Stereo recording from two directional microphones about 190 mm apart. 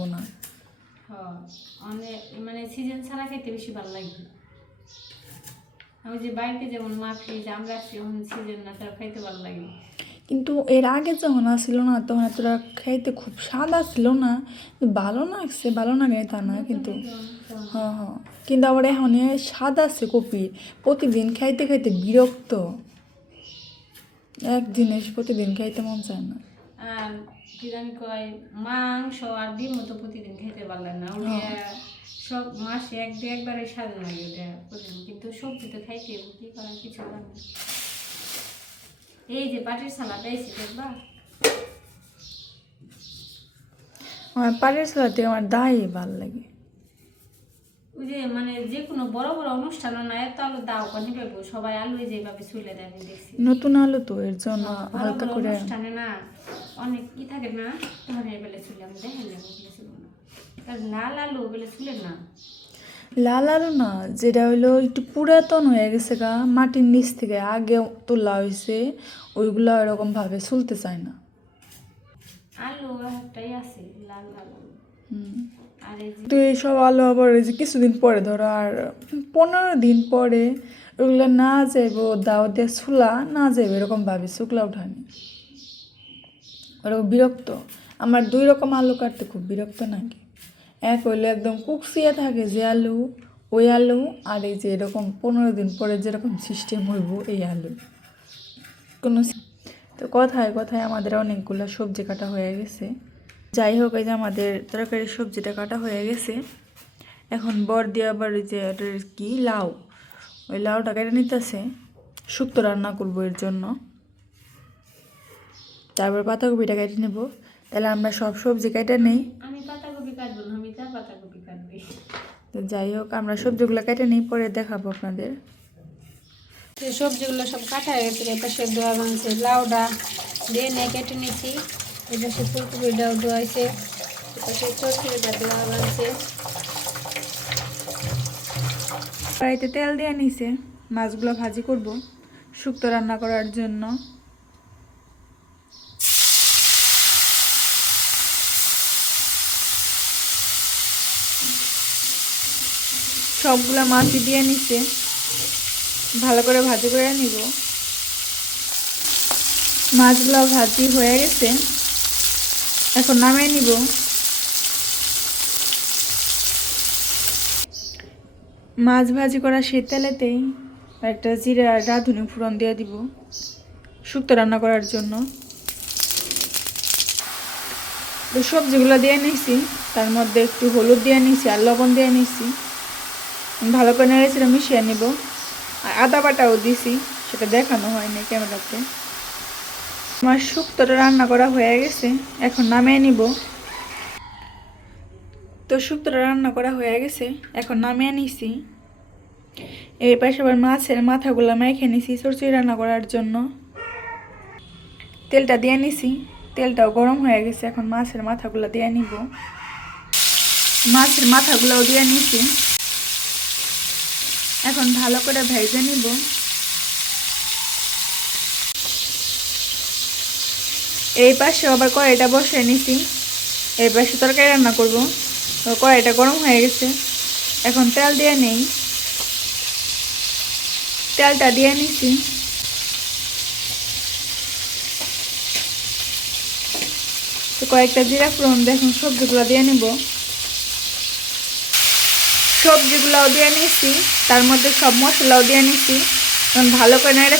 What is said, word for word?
না হ্যাঁ অনেক মানে সিজন ছাড়া খেতে বেশি ভালো লাগে আমি যে বাড়িতে যেমন মাখি জাম রাখছি এখন সিজন না তার খাইতে ভালো লাগে কিন্তু এর আগে যখন আসছিল না তখন এতটা খাইতে খুব স্বাদ আসছিল না ভালো লাগছে ভালো লাগে তা না কিন্তু হ্যাঁ হ্যাঁ কিন্তু আবার এখন স্বাদ আছে কপির প্রতিদিন খাইতে খাইতে বিরক্ত এক জিনিস প্রতিদিন খাইতে মন চায় না আর কি জানি কয় মাংস আর ডিম তো প্রতিদিন খেতে ভালো লাগে না সব মাসে এক দুই একবারে স্বাদ লাগে ওটা প্রতিদিন কিন্তু সবজি তো খাইতে কি করার কিছু লাগে এই যে পাটির সালাদ আইছে দেখবা আমার পাটির সালাদ আমার দাই ভালো লাগে ওই যে মানে যে কোনো বড় বড় অনুষ্ঠান না এত আলু দাও কোনি পাবো সবাই আলু যেভাবে ছুলে দেয় আমি দেখছি নতুন আলু তো এর জন্য হালকা করে অনুষ্ঠানে না অনেক কি থাকে না তখন এবেলে ছুলে আমি দেখেন না বলেছিল না কারণ লাল আলু বলে ছুলে না লাল আলু না যেটা হইলো একটু পুরাতন হয়ে গেছে গা মাটির নিচ থেকে আগে তোলা হয়েছে ওইগুলো এরকম ভাবে চলতে চায় না আলু একটাই আছে লাল লাল হুম আর এই তো এইসব আলু আবার এই যে কিছুদিন পরে ধরো আর পনেরো দিন পরে ওগুলো না যাইবো দাও দিয়ে ছুলা না যাইবে এরকম ভাবে শুকলা উঠানি ওরকম বিরক্ত আমার দুই রকম আলু কাটতে খুব বিরক্ত নাকি এক হইলে একদম কুকসিয়ে থাকে যে আলু ওই আলু আর এই যে এরকম পনেরো দিন পরে যেরকম সিস্টেম হইব এই আলু কোনো তো কথায় কথায় আমাদের অনেকগুলো সবজি কাটা হয়ে গেছে যাই হোক এই যে আমাদের তরকারির সবজিটা কাটা হয়ে গেছে এখন বর দিয়ে আবার ওই যে ওটার কি লাউ ওই লাউটা কেটে নিতেছে শুক্তো রান্না করবো এর জন্য তারপর পাতাকপিটা কেটে নেব তাহলে আমরা সব সবজি কেটে নেই তো যাই হোক আমরা সবজিগুলো কেটে নিই পরে দেখাবো আপনাদের সবজিগুলো সব কাটা হয়ে গেছে এপাশে দোয়া বানছে লাউটা দিয়ে নিয়ে কেটে নিয়েছি এপাশে ফুলকপিটাও দোয়াইছে এপাশে চটকিটা দোয়া বানছে কড়াইতে তেল দিয়ে নিছে মাছগুলো ভাজি করব শুক্তো রান্না করার জন্য সবগুলা মাছই দিয়ে নিচ্ছে ভালো করে ভাজি করে নিব মাছগুলো ভাজি হয়ে গেছে এখন নামিয়ে নিব মাছ ভাজি করা সে তেলেতেই একটা জিরা আর রাঁধুনি ফোড়ন দিয়ে দিব শুক্তো রান্না করার জন্য তো সবজিগুলো দিয়ে নিছি তার মধ্যে একটু হলুদ দিয়ে নিছি আর লবণ দিয়ে নিছি ভালো করে নেড়েছিলাম মিশিয়ে নিব আর আদা বাটাও দিছি সেটা দেখানো হয়নি ক্যামেরাতে আমার শুক্তোটা রান্না করা হয়ে গেছে এখন নামিয়ে নিব তো শুক্তোটা রান্না করা হয়ে গেছে এখন নামিয়ে নিছি এর পাশে আবার মাছের মাথাগুলো মেখে নিছি চচ্চড়ি রান্না করার জন্য তেলটা দিয়ে নিছি তেলটাও গরম হয়ে গেছে এখন মাছের মাথাগুলো দিয়ে নিব মাছের মাথাগুলোও দিয়ে নিছি এখন ভালো করে ভেজে নিব এই পাশে আবার কড়াইটা বসিয়ে নিছি এই পাশে তরকারি রান্না করব তো কড়াইটা গরম হয়ে গেছে এখন তেল দিয়ে নেই তেলটা দিয়ে নিছি তো কয়েকটা জিরা ফোড়ন দেখুন সবজিগুলো দিয়ে নিব সবজিগুলোও দিয়ে নিচ্ছি তার মধ্যে সব মশলাও দিয়ে নিচ্ছি ভালো করে নেড়ে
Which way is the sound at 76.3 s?
20° left (ahead or behind).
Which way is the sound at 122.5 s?
20° left (ahead or behind).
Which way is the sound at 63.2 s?
15° left (ahead or behind).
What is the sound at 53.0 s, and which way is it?
A woman's voice, 15° left (ahead or behind).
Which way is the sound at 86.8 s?
25° left (ahead or behind).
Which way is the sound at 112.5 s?
20° left (ahead or behind).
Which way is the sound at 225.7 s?
Centre (ahead or behind).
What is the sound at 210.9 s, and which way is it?
Speech, 5° left (ahead or behind).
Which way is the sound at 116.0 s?
25° left (ahead or behind).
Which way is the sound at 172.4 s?
5° left (ahead or behind).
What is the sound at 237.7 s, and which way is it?
Speech, 5° left (ahead or behind).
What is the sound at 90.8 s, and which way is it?
A woman's voice, 25° left (ahead or behind).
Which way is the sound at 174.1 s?
Centre (ahead or behind).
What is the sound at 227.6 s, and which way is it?
Speech, 5° right (ahead or behind).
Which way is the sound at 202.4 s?
Centre (ahead or behind).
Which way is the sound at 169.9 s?
15° left (ahead or behind).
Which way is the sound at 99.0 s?
25° left (ahead or behind).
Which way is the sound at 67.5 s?
20° left (ahead or behind).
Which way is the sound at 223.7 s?
5° right (ahead or behind).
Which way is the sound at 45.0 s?
15° left (ahead or behind).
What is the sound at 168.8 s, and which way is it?
Frying, centre (ahead or behind).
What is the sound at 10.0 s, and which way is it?
A woman's voice, 25° left (ahead or behind).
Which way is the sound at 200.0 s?
Centre (ahead or behind).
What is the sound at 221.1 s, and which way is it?
Speech, centre (ahead or behind).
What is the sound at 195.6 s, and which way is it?
Speech, centre (ahead or behind).